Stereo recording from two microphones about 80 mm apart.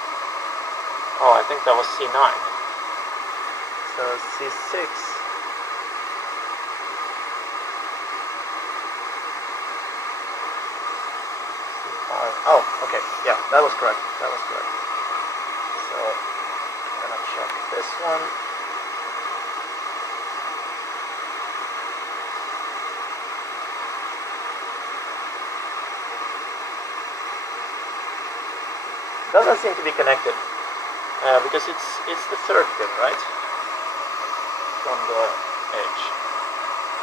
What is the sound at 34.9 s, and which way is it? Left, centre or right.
Speech, left.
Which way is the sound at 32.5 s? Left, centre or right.
Left.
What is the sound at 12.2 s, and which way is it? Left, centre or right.
Speech, left.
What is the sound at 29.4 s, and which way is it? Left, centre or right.
Speech, left.